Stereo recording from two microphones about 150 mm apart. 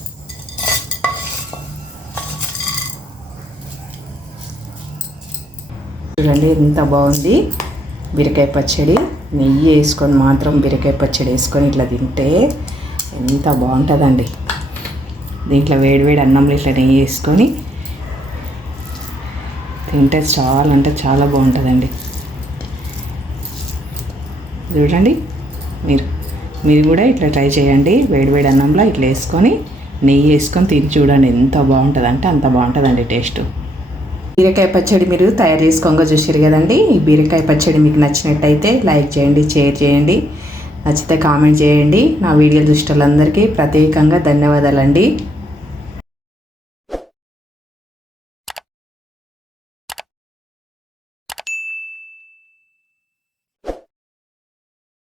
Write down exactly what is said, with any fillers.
చూడండి ఎంత బాగుంది బీరకాయ పచ్చడి. నెయ్యి వేసుకొని మాత్రం బీరకాయ పచ్చడి వేసుకొని ఇట్లా తింటే ఎంత బాగుంటుందండి. దీంట్లో వేడివేడి అన్నంలో ఇట్లా నెయ్యి వేసుకొని తింటే చాలా అంటే చాలా బాగుంటుందండి. చూడండి మీరు మీరు కూడా ఇట్లా ట్రై చేయండి. వేడివేడి అన్నంలో ఇట్లా వేసుకొని నెయ్యి వేసుకొని తిని చూడండి ఎంత బాగుంటుంది అంటే అంత బాగుంటుందండి టేస్ట్. బీరకాయ పచ్చడి మీరు తయారు చేసుకోగా చూసారు కదండి. ఈ బీరకాయ పచ్చడి మీకు నచ్చినట్టయితే లైక్ చేయండి, షేర్ చేయండి, నచ్చితే కామెంట్ చేయండి. నా వీడియో చూసేవాళ్ళందరికీ ప్రత్యేకంగా ధన్యవాదాలండి.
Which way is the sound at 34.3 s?
20° right (ahead or behind).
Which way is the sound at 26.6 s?
55° right (ahead or behind).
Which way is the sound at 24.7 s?
55° right (ahead or behind).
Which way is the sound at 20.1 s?
50° right (ahead or behind).